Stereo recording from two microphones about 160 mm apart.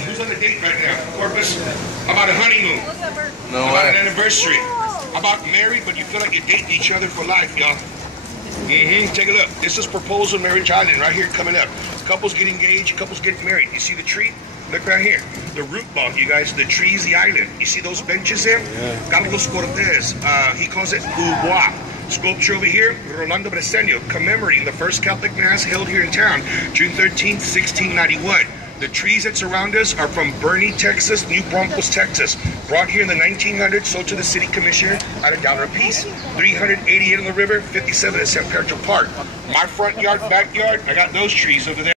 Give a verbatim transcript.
Who's on a date right now? Corpus? How about a honeymoon? No How about way. an anniversary? How about married, but you feel like you're dating each other for life, y'all? Mm-hmm. Take a look. This is Proposal Marriage Island right here coming up. Couples get engaged, couples get married. You see the tree? Look right here. The root ball, you guys. The tree's the island. You see those benches there? Yeah. Carlos Cortez. Uh, he calls it Ubois. Sculpture over here, Rolando Bresenio, commemorating the first Catholic Mass held here in town, June thirteenth, sixteen ninety-one. The trees that surround us are from Boerne, Texas, New Braunfels, Texas. Brought here in the nineteen hundreds, sold to the city commissioner at a dollar a piece. three hundred eighty-eight on the river, fifty-seven at San Pedro Park. My front yard, backyard, I got those trees over there.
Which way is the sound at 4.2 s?
40° right (ahead or behind).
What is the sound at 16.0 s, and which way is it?
Speech, 15° right (ahead or behind).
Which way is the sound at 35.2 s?
25° left (ahead or behind).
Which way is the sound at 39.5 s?
35° right (ahead or behind).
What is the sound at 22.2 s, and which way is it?
Speech, 15° right (ahead or behind).